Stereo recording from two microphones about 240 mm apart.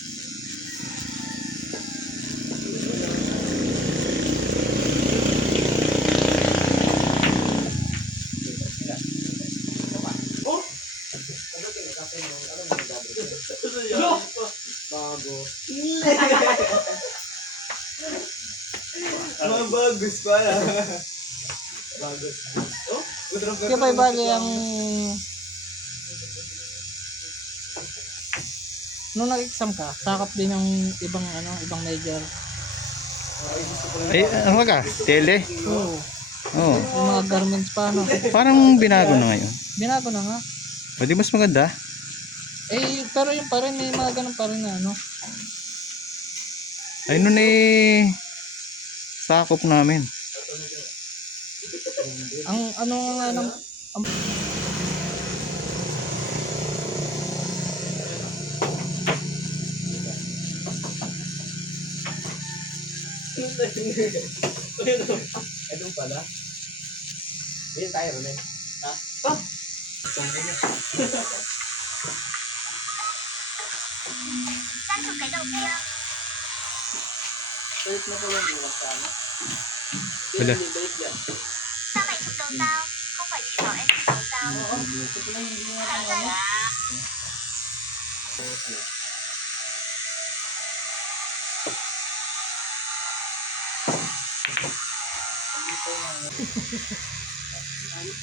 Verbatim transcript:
Bago. Mga bagus pala. Bagus. Oh, kaya pa ibali ang... Nung nag-exam ka, sakap din ng ibang ano, ibang major. Ay, ano ka? Tele? Oo. Oo. Yung mga garments pa, ano. Parang binago na ngayon. Binago na nga. O di mas maganda? Eh, pero yung pa rin, may mga ganun pa rin na, ano. Ay, nun eh, sakop namin. Ang, ano nga, ang, ang ito pala. Ayan tayo, Romen. Ha? Oh! Sangin niya. Balik na pala yung iwas sana. Wala. Balik yan. Oo.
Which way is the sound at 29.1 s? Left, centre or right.
Centre.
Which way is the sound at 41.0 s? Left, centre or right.
Left.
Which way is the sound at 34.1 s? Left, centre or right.
Left.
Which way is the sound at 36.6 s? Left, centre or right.
Left.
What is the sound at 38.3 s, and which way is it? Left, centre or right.
Speech, left.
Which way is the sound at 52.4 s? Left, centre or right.
Centre.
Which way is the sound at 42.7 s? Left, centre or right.
Centre.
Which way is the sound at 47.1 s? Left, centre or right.
Left.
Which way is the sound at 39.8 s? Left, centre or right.
Centre.